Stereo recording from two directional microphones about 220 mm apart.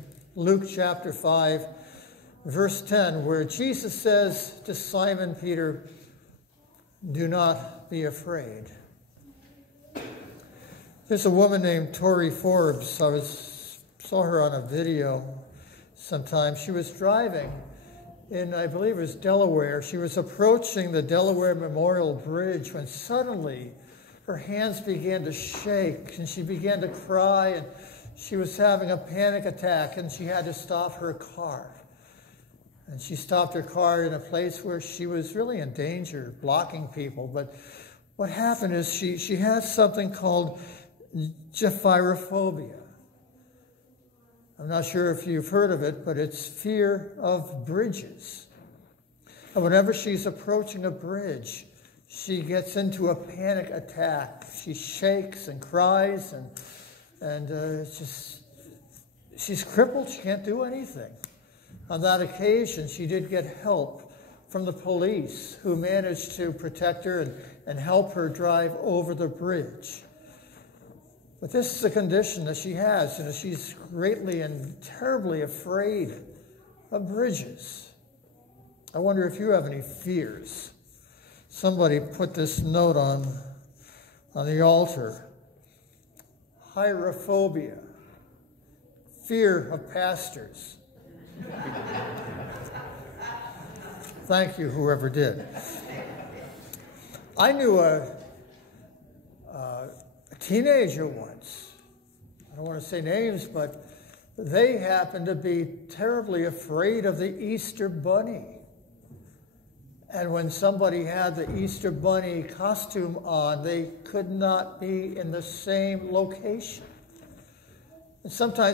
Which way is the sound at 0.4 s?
45° left (ahead or behind).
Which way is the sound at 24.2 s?
45° left (ahead or behind).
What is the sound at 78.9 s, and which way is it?
A man's voice, 45° left (ahead or behind).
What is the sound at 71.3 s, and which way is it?
Speech, 45° left (ahead or behind).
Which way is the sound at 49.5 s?
45° left (ahead or behind).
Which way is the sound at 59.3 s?
45° left (ahead or behind).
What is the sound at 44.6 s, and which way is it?
A man's voice, 45° left (ahead or behind).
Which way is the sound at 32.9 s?
45° left (ahead or behind).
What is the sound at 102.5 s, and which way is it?
A man's voice, 45° left (ahead or behind).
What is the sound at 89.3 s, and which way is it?
Speech, 45° left (ahead or behind).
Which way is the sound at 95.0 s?
45° left (ahead or behind).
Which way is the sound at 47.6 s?
45° left (ahead or behind).